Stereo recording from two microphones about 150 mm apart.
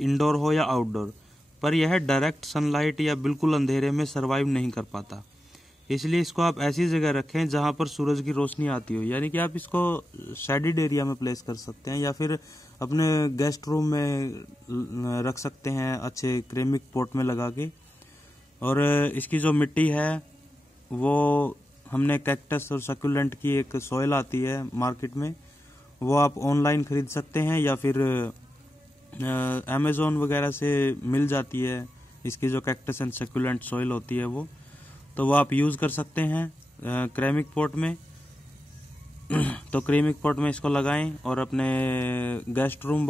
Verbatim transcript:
Indoor हो या outdoor, पर यह डायरेक्ट सनलाइट या बिल्कुल अंधेरे में सर्वाइव नहीं कर पाता। इसलिए इसको आप ऐसी जगह रखें जहां पर सूरज की रोशनी आती हो, यानी कि आप इसको शेडेड एरिया में प्लेस कर सकते हैं या फिर अपने गेस्ट रूम में रख सकते हैं अच्छे क्रेमिक पॉट में लगा के। और इसकी जो मिट्टी है वो हमने कैक्टस और सक्यूलेंट की एक सॉइल आती है मार्केट में, वो आप ऑनलाइन खरीद सकते हैं या फिर अमेज़ॉन वगैरह से मिल जाती है। इसकी जो कैक्टस एंड सक्यूलेंट सॉइल होती है वो तो वो आप यूज़ कर सकते हैं क्रेमिक पॉट में। तो क्रेमिक पॉट में इसको लगाएं और अपने गेस्ट रूम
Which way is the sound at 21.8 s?
10° left (ahead or behind).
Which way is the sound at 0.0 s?
Centre (ahead or behind).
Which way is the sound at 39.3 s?
10° left (ahead or behind).